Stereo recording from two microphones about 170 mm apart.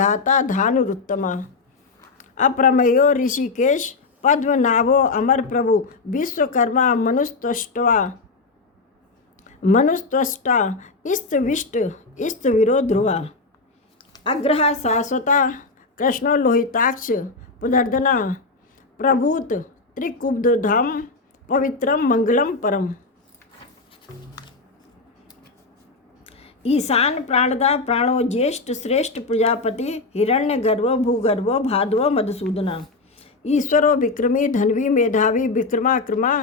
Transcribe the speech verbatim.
गाता धानु रुत्तमा। अप्रमेयो ऋषिकेश पद्मनाभो अमर प्रभु विश्वकर्मा मनुस्त्वष्टवा मनुस्त्वष्टा इस्तविष्ट इस्तवीरो ध्रुवा। अग्रहा शाश्वता कृष्णो लोहिताक्ष पुनर्दना प्रभूत त्रिकुब्धधाम पवित्रम मंगलम परम। ईशान प्राणदा प्राणो ज्येष्ठ श्रेष्ठ प्रजापति हिरण्य गर्भो भूगर्भो भाद्वो मधुसूदना। ईश्वरो विक्रमी धन्वी मेधावी विक्रमाक्रमा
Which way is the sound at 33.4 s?
45° left (ahead or behind).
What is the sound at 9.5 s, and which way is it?
Speech, 50° left (ahead or behind).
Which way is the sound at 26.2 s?
35° left (ahead or behind).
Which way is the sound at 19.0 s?
55° left (ahead or behind).